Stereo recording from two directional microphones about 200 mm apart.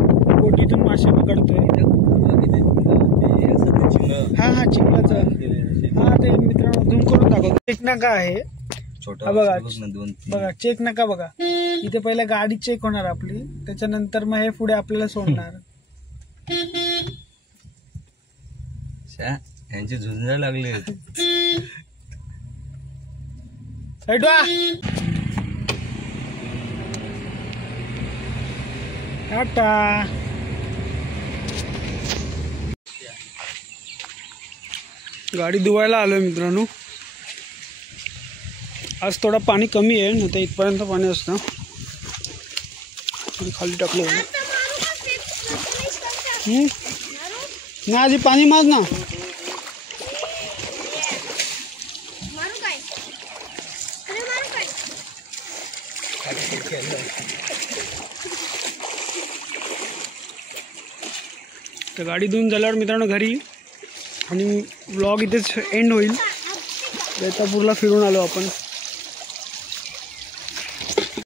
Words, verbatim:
बोटीतून मासे पकडतोय. हा हा चिखलाचं हा ते मित्रांनो झूम करून दाखवतो. चेक नाका आहे बघा बघा चेक नाका बघा. इथे पहिला गाडी चेक होणार आपली, त्याच्यानंतर मग हे पुढे आपल्याला सोडणार. यांची झुंजा लागली. टाटा. गाडी धुवायला आलोय मित्रांनो. आज थोडा पाणी कमी आहे, नाही तर इथपर्यंत पाणी असतं. खाली टाकलं ना आजी पाणी माज ना. तर गाडी धुवून झाल्यावर मित्रांनो घरी आणि व्लॉग इथेच एंड होईल. जैतापूरला फिरून आलो आपण.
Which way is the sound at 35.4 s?
Centre (ahead or behind).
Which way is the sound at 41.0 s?
Centre (ahead or behind).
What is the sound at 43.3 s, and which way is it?
Speech, 5° left (ahead or behind).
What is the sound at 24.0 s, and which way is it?
Speech, 25° left (ahead or behind).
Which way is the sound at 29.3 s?
15° left (ahead or behind).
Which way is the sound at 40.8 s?
10° right (ahead or behind).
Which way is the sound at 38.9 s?
15° left (ahead or behind).